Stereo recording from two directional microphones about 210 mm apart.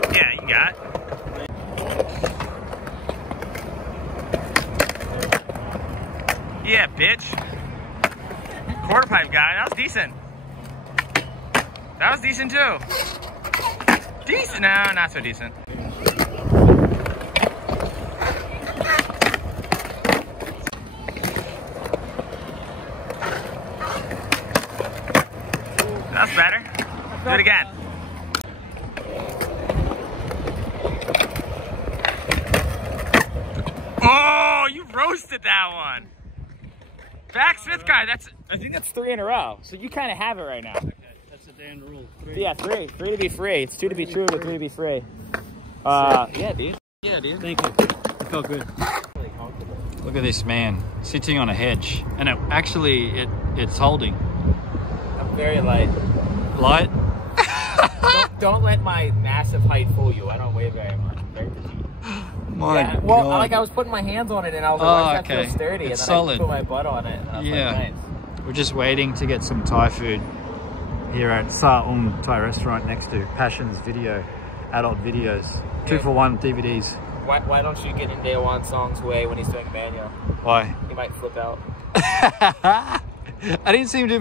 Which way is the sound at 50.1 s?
5° right (ahead or behind).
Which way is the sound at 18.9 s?
Centre (ahead or behind).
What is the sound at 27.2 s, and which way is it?
Speech, 10° right (ahead or behind).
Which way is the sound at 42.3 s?
10° right (ahead or behind).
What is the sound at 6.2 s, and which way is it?
Skateboard, 10° right (ahead or behind).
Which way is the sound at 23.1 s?
Centre (ahead or behind).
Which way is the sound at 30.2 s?
5° right (ahead or behind).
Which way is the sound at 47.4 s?
10° right (ahead or behind).